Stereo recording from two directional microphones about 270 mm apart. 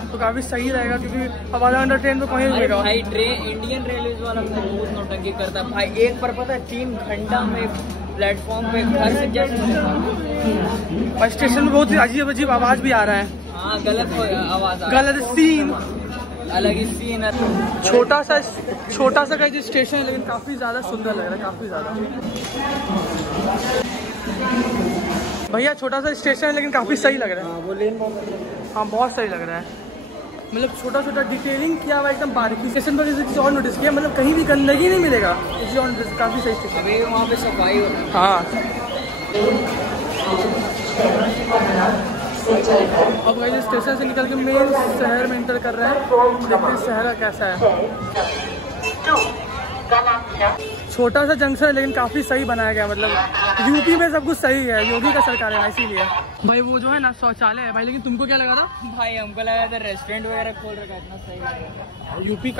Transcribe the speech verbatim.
तो काफी सही रहेगा क्योंकि अब आधा घंटा ट्रेन तो कहीं मिलेगा। भाई ट्रेन इंडियन रेलवे वाला बहुत नौटंकी करता है भाई। एक पर पता है तीन घंटा में प्लेटफॉर्म पे घर से जस्ट और स्टेशन में बहुत ही अजीब अजीब आवाज भी आ रहा है। हाँ गलत आवाज, गलत सीन, अलग ही सीन है। छोटा सा छोटा सा कहीं स्टेशन है लेकिन काफी ज्यादा सुंदर लग रहा है, काफी ज्यादा। भैया छोटा सा स्टेशन है लेकिन काफी सही लग रहा है। वो लेन हाँ बहुत सही लग रहा है, मतलब छोटा छोटा डिटेलिंग किया हुआ एकदम बारीकी। स्टेशन पर किसी और नोटिस किया, मतलब कहीं भी गंदगी नहीं मिलेगा किसी और नोटिस। काफी सही स्टेशन है, वहाँ पे सफाई हो रहा है। हाँ अब भाई स्टेशन से निकल के मेन शहर में इंटर कर रहे हैं, देखते हैं शहर कैसा है। छोटा सा जंक्शन है लेकिन काफी सही बनाया गया, मतलब यूपी में सब कुछ सही है, योगी का सरकार है इसीलिए। भाई वो जो है ना शौचालय है भाई, लेकिन तुमको क्या लगा था? भाई हमको लगा था रेस्टोरेंट वगैरह खोल रखा है, इतना सही है। यूपी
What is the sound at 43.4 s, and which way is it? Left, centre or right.
Speech, centre.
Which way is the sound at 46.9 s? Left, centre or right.
Centre.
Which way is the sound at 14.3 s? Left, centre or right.
Centre.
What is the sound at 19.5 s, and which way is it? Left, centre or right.
Speech, left.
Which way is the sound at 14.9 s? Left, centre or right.
Centre.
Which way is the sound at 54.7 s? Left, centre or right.
Right.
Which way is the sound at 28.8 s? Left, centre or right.
Centre.